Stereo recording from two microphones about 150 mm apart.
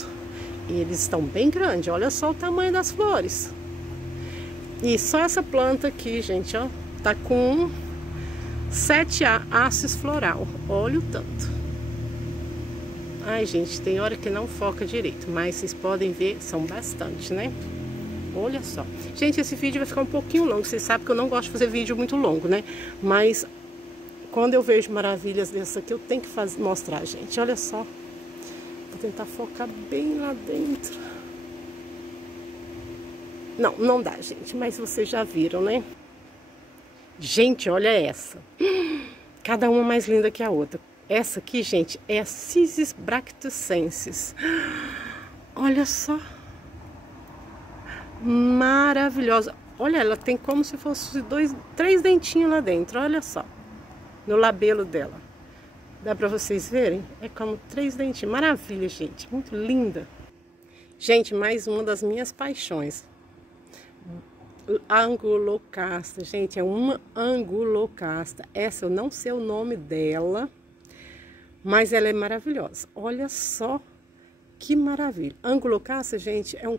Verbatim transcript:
E eles estão bem grandes, olha só o tamanho das flores. E só essa planta aqui, gente, ó, tá com sete haces floral. Olha o tanto. Ai, gente, tem hora que não foca direito, mas vocês podem ver, são bastante, né? Olha só. Gente, esse vídeo vai ficar um pouquinho longo. Vocês sabem que eu não gosto de fazer vídeo muito longo, né? Mas quando eu vejo maravilhas dessa aqui, eu tenho que fazer, mostrar, gente. Olha só. Vou tentar focar bem lá dentro. Não, não dá, gente. Mas vocês já viram, né? Gente, olha essa. Cada uma mais linda que a outra. Essa aqui, gente, é a Cissis bractesensis. Olha só. Maravilhosa. Olha, ela tem como se fosse dois, três dentinhos lá dentro. Olha só. No labelo dela. Dá pra vocês verem? É como três dentinhos. Maravilha, gente. Muito linda. Gente, mais uma das minhas paixões. Angulocasta. Gente, é uma angulocasta. Essa eu não sei o nome dela, mas ela é maravilhosa. Olha só que maravilha. Angulocasta, gente, é um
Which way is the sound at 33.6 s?
10° right (ahead or behind).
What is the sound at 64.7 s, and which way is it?
A woman's voice, 5° right (ahead or behind).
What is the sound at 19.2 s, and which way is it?
Speech, centre (ahead or behind).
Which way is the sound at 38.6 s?
5° left (ahead or behind).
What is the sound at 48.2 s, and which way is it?
Speech, 5° left (ahead or behind).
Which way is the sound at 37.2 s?
Centre (ahead or behind).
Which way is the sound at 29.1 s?
15° right (ahead or behind).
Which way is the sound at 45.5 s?
Centre (ahead or behind).